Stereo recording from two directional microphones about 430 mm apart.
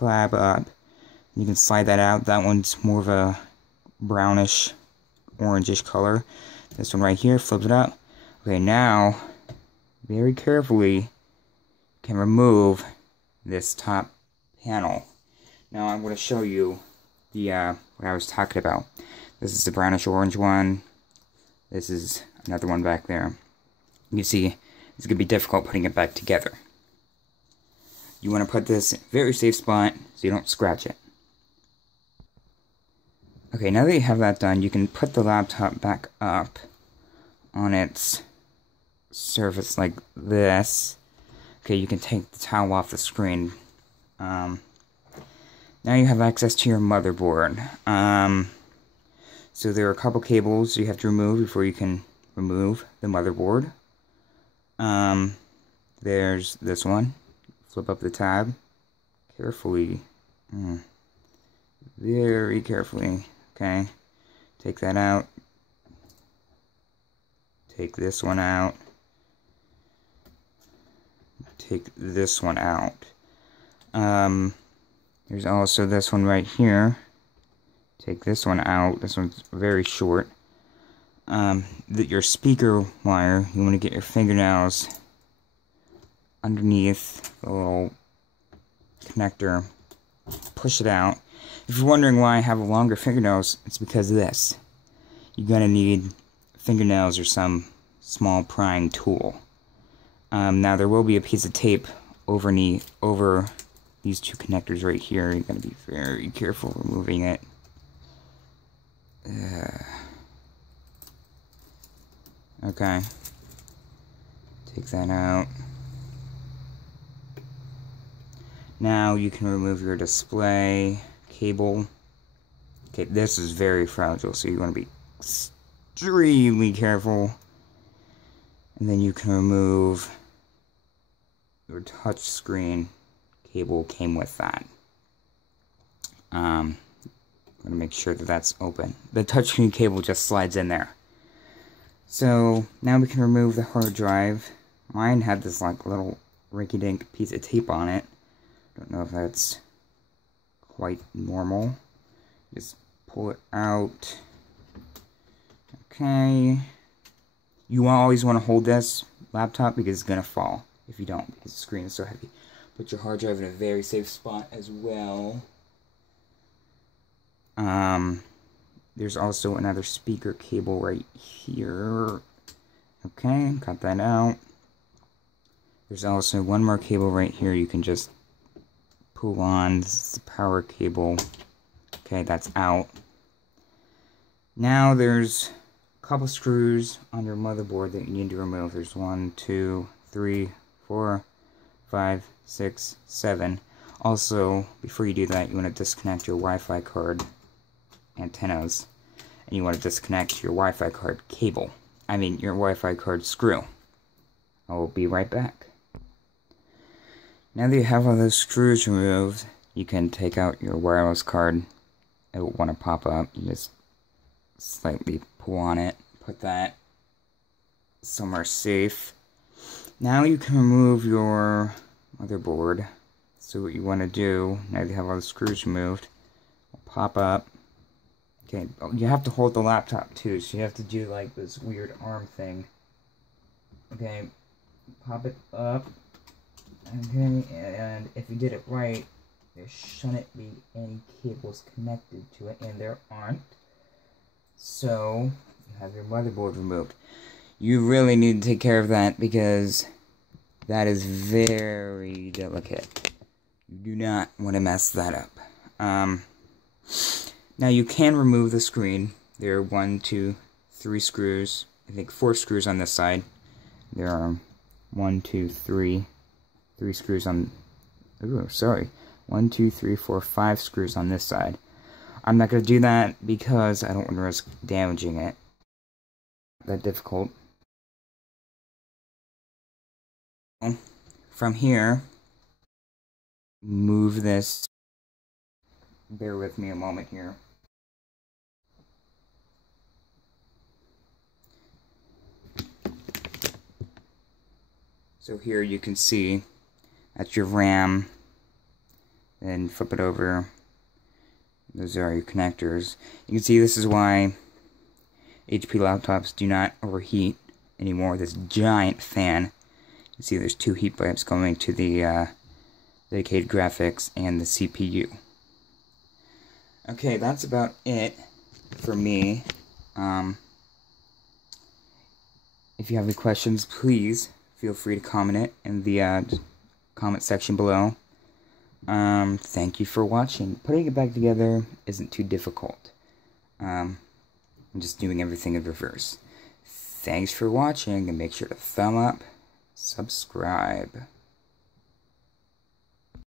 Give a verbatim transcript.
slab up. You can slide that out. That one's more of a brownish, orangish color. This one right here, flip it up. Okay, now, very carefully, you can remove this top panel. Now I'm going to show you the uh, what I was talking about. This is the brownish orange one. This is another one back there. You can see it's going to be difficult putting it back together. You want to put this in a very safe spot so you don't scratch it. Okay, now that you have that done, you can put the laptop back up on its surface like this. Okay, you can take the towel off the screen. Um, now you have access to your motherboard. Um, so there are a couple cables you have to remove before you can remove the motherboard. Um, there's this one. Flip up the tab. Carefully. Mm, very carefully. Okay. Take that out. Take this one out. Take this one out. Um, there's also this one right here. Take this one out. This one's very short. Um, the, your speaker wire, you want to get your fingernails underneath the little connector. Push it out. If you're wondering why I have longer fingernails, it's because of this. You're going to need fingernails or some small prying tool. Um, now there will be a piece of tape over, knee, over these two connectors right here. You're going to be very careful removing it. Uh, okay. Take that out. Now you can remove your display cable. Okay, this is very fragile, so you want to be extremely careful. And then you can remove your touchscreen cable came with that. Um, I'm going to make sure that that's open. The touchscreen cable just slides in there. So now we can remove the hard drive. Mine had this like little rinky-dink piece of tape on it. Don't know if that's quite normal. Just pull it out. Okay. You always want to hold this laptop because it's going to fall if you don't, because the screen is so heavy. Put your hard drive in a very safe spot as well. Um, there's also another speaker cable right here. Okay, cut that out. There's also one more cable right here you can just pull on. This is the power cable. Okay, that's out. Now there's a couple screws on your motherboard that you need to remove. There's one, two, three, four, five, six, seven. Also, before you do that, you want to disconnect your Wi-Fi card antennas. And you want to disconnect your Wi-Fi card cable. I mean, your Wi-Fi card screw. I will be right back. Now that you have all those screws removed, you can take out your wireless card. It will want to pop up. You just slightly pull on it. Put that somewhere safe. Now you can remove your motherboard. So what you want to do, now that you have all the screws removed, will pop up. Okay, you have to hold the laptop too, so you have to do like this weird arm thing. Okay, pop it up. Okay, and if you did it right, there shouldn't be any cables connected to it, and there aren't. So, you have your motherboard removed. You really need to take care of that because that is very delicate. You do not want to mess that up. Um, now, you can remove the screen. There are one, two, three screws. I think four screws on this side. There are one, two, three. Three screws on, ooh, sorry, one, two, three, four, five screws on this side. I'm not going to do that because I don't want to risk damaging it. That difficult. From here, move this. Bear with me a moment here. So here you can see that's your RAM, then flip it over, those are your connectors. You can see this is why H P laptops do not overheat anymore. This giant fan, you see there's two heat pipes going to the uh, dedicated graphics and the C P U. Okay, that's about it for me. Um, if you have any questions, please feel free to comment it in the uh, comment section below. Um, thank you for watching. Putting it back together isn't too difficult. Um, I'm just doing everything in reverse. Thanks for watching, and make sure to thumb up, subscribe.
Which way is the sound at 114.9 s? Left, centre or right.
Centre.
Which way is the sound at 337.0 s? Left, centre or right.
Centre.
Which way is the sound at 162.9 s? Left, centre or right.
Centre.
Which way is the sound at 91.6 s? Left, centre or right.
Centre.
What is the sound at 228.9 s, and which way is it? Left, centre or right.
Speech, centre.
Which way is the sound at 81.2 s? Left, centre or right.
Centre.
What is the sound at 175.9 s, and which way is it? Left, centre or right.
Speech, centre.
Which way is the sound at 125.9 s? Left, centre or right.
Centre.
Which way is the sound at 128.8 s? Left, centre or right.
Centre.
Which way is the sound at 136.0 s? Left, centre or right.
Centre.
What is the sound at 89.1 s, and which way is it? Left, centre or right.
Speech, centre.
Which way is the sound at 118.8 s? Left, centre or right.
Centre.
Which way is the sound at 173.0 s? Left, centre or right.
Centre.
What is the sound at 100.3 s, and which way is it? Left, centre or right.
Speech, centre.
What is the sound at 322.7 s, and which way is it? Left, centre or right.
Speech, centre.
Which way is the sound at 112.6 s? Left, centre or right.
Centre.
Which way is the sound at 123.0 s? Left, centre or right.
Centre.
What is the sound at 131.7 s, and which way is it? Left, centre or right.
Speech, centre.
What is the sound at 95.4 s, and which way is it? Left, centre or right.
Speech, centre.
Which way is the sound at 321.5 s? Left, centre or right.
Centre.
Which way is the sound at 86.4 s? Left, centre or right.
Centre.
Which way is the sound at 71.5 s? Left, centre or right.
Centre.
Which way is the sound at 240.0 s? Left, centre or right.
Centre.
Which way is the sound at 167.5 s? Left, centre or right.
Centre.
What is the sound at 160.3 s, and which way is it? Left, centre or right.
Speech, centre.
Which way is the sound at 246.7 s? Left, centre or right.
Centre.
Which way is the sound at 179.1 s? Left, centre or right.
Centre.